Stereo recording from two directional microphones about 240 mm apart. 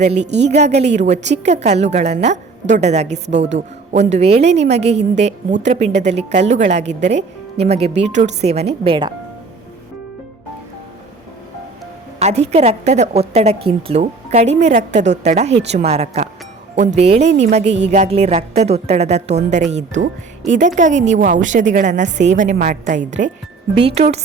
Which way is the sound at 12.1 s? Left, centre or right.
Right.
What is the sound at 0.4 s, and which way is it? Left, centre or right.
A woman's voice, right.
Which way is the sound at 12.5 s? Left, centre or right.
Right.